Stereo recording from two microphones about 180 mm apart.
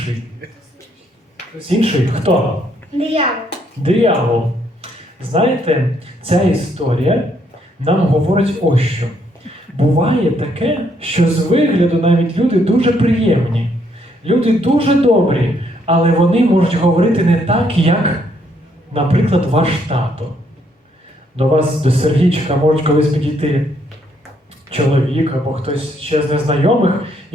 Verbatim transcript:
Інший хто? Диявол. Диявол. Знаєте, ця історія нам говорить ось що. Буває таке, що з вигляду навіть люди дуже приємні, люди дуже добрі, але вони можуть говорити не так, як, наприклад, ваш тато. До вас, до Сергійчика, можуть колись підійти чоловік або хтось ще з незнайомих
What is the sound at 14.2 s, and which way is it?
A man's voice, 35° right (ahead or behind).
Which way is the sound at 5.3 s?
35° right (ahead or behind).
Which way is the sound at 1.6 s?
35° right (ahead or behind).